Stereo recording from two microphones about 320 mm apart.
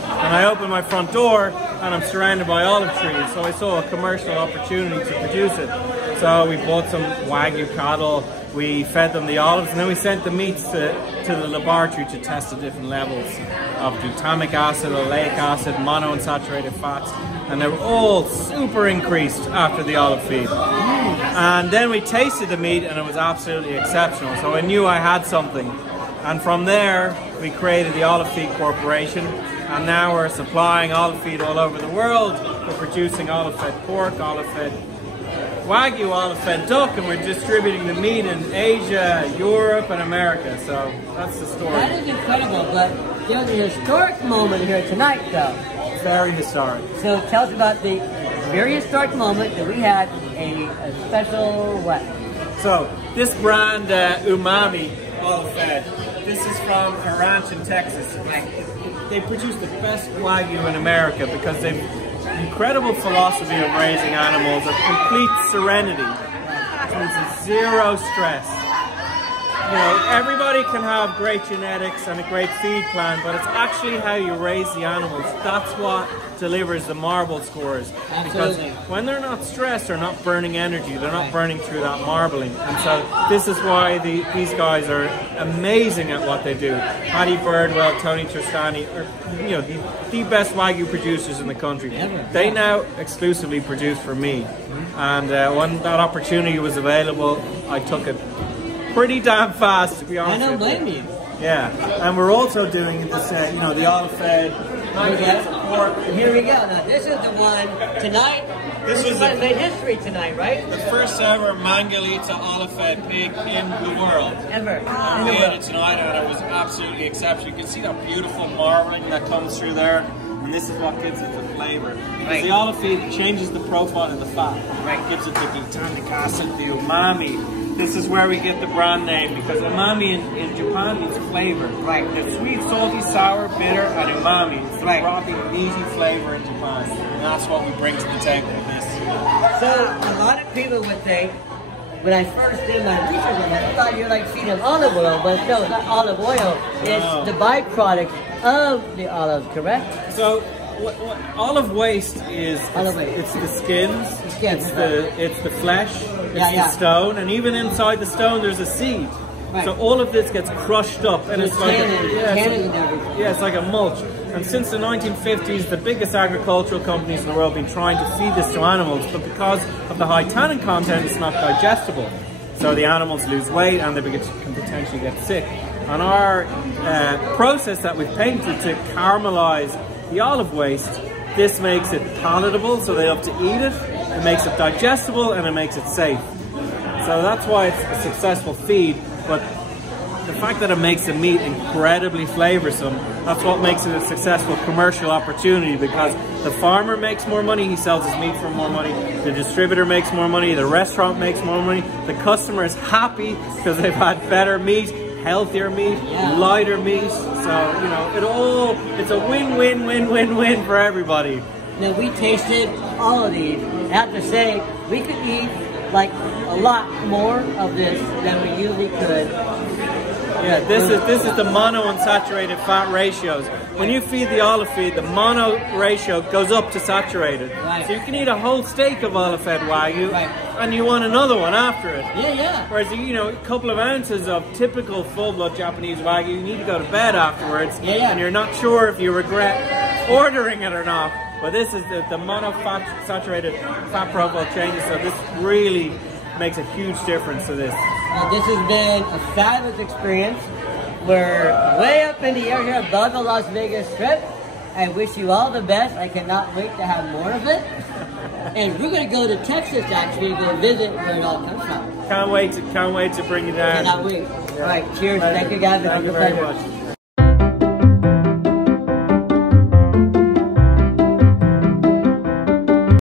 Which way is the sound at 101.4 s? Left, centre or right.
Centre.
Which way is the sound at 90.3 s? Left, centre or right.
Centre.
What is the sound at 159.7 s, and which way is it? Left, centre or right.
Speech, centre.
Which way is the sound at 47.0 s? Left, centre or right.
Centre.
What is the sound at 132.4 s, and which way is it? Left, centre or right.
Speech, centre.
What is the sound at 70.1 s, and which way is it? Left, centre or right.
Speech, centre.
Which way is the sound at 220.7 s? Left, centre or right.
Centre.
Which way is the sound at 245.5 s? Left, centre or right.
Centre.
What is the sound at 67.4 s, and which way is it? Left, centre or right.
A man's voice, centre.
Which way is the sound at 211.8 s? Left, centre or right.
Centre.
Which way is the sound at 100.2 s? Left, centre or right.
Centre.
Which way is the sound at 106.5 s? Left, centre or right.
Right.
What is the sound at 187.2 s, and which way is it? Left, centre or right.
Speech, centre.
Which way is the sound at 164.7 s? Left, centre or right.
Centre.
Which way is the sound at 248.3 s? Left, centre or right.
Centre.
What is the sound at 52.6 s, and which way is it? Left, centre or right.
A man's voice, centre.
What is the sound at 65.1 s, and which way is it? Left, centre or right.
A man's voice, centre.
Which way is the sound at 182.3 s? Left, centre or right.
Centre.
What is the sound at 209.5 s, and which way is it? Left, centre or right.
A man's voice, centre.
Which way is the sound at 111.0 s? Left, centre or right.
Centre.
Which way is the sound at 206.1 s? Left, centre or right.
Centre.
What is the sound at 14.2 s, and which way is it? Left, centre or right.
A man's voice, centre.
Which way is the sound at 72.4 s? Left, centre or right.
Centre.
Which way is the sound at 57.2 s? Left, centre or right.
Right.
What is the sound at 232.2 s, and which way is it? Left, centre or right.
Speech, centre.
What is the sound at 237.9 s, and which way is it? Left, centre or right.
Speech, centre.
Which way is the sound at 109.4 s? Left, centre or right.
Centre.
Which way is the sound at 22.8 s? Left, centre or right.
Centre.